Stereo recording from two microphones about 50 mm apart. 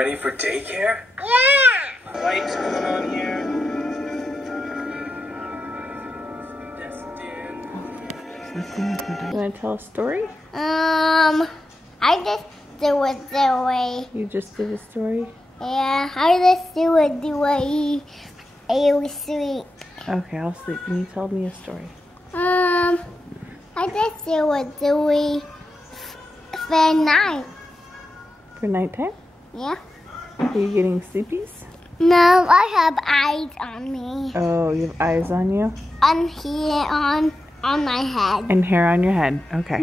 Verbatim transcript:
Ready for daycare? Yeah! Lights going on here. You want to tell a story? Um, I just do it the way. You just did a story? Yeah, I just do it the way I was sleep. Okay, I'll sleep. Can you tell me a story? Um, I just do it the way for night. For nighttime? Yeah. Are you getting sleepies? No, I have eyes on me. Oh, you have eyes on you? On here, on, on my head. And hair on your head, okay.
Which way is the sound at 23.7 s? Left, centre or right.
Centre.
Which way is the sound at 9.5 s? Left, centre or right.
Right.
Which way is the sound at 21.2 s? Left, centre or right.
Right.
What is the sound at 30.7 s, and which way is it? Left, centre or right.
A woman's voice, right.